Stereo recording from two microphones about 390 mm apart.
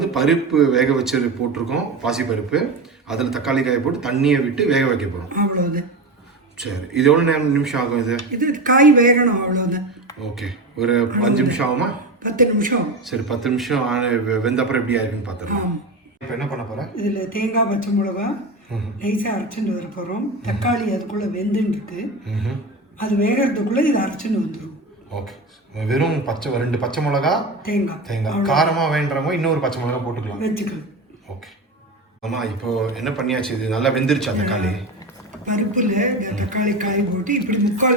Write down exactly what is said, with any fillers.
பருப்பு வேக வச்சு போட்டிருக்கோம், பாசி பருப்பு. அதில் தக்காளி காயை போட்டு தண்ணியை விட்டு வேக வைக்க போகிறோம். அவ்வளோதான். சரி, இது எவ்வளோ நேரம் நிமிஷம் ஆகும்? இது இது காய் வேகணும், அவ்வளோதான். ஓகே, ஒரு அஞ்சு நிமிஷம் ஆகுமா? பத்து நிமிஷம். சரி, பத்து நிமிஷம் வெந்த அப்புறம் எப்படி ஆயிருக்குன்னு பார்த்துக்கலாம். இப்போ என்ன பண்ண போகிறேன்? இதில் தேங்காய், பச்சை மிளகா லைஸாக அரைச்சிட்டு வர போகிறோம். தக்காளி அதுக்குள்ளே வெந்துன்னு இருக்கு, அது வேகிறதுக்குள்ளே இதை அரைச்சின்னு வந்துடும். ஓகே, வெறும் பச்சை ரெண்டு பச்சை மிளகா, தேங்காய் தேங்காய் காரமாக வேண்டுறவங்க இன்னொரு பச்சை மிளகா போட்டுக்கலாம், வச்சுக்கலாம். ஓகே, ஆமாம். இப்போ என்ன பண்ணியாச்சு? இது நல்லா வெந்துருச்சு தக்காளி. பருப்பில் தக்காளி காய் போட்டு இப்படி முக்கால்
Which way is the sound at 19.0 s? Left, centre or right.
Left.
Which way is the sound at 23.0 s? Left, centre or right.
Left.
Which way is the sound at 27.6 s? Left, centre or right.
Left.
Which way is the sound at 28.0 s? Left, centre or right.
Centre.